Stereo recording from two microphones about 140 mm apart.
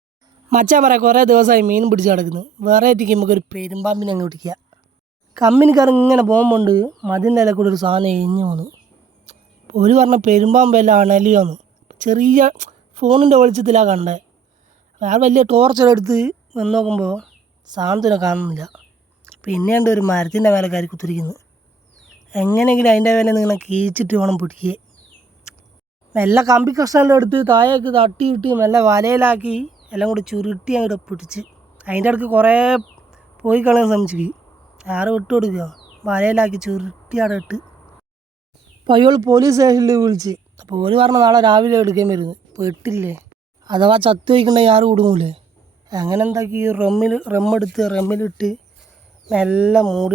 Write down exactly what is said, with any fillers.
മച്ചാമറ കുറേ ദിവസമായി മീൻ പിടിച്ച് കിടക്കുന്നു. വെറൈറ്റിക്ക് നമുക്കൊരു പെരുമ്പാമ്പിനെ അങ്ങ് പിടിക്കുക. കമ്പനിക്കാർ ഇങ്ങനെ പോകുമ്പോണ്ട് മതിൻ്റെ ഇല കൂടെ ഒരു സാധനം എഴിഞ്ഞു പോന്നു. ഒരു പറഞ്ഞ പെരുമ്പാമ്പെല്ലാം അണലിയോന്ന്. ചെറിയ ഫോണിൻ്റെ വെളിച്ചത്തിലാണ് കണ്ടത്. അയാൾ വലിയ ടോർച്ചെടുത്ത് വന്ന് നോക്കുമ്പോൾ സാധനത്തിനെ കാണുന്നില്ല. പിന്നെയുണ്ട് ഒരു മരത്തിൻ്റെ മേലെ കയറി കുത്തിരിക്കുന്നത്. എങ്ങനെയെങ്കിലും അതിൻ്റെ മേലെ ഇങ്ങനെ കീച്ചിട്ട് വേണം പിടിക്കുക. മെല്ലെ കമ്പി കഷ്ണമെല്ലാം എടുത്ത് താഴേക്ക് തട്ടിയിട്ട് മെല്ലെ വലയിലാക്കി എല്ലാം കൂടി ചുരുട്ടി അങ്ങോട്ട് പിടിച്ച് അതിൻ്റെ ഇടയ്ക്ക് കുറേ പോയി കളയാൻ ശ്രമിച്ചു. ആറ് വിട്ടു കൊടുക്കുക. വലയിലാക്കി ചുരുട്ടി അവിടെ ഇട്ട് അപ്പോൾ അയാൾ പോലീസ് സ്റ്റേഷനിൽ വിളിച്ച്. അപ്പോൾ ഒരു പറഞ്ഞ നാളെ രാവിലെ എടുക്കാൻ വരുന്നത്. ഇപ്പോൾ ഇട്ടില്ലേ അഥവാ ചത്ത് വയ്ക്കണ്ടെങ്കിൽ ആരും കൊടുങ്ങൂലേ. അങ്ങനെ എന്താക്കി റമ്മിൽ റമ്മെടുത്ത് റമ്മിലിട്ട് മെല്ലെ മൂടി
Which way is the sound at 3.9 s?
30° right (ahead or behind).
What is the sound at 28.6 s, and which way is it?
Speech, 20° right (ahead or behind).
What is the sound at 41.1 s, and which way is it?
Speech, 30° right (ahead or behind).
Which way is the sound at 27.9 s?
45° right (ahead or behind).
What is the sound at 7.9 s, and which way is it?
Speech, 40° right (ahead or behind).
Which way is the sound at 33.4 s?
10° right (ahead or behind).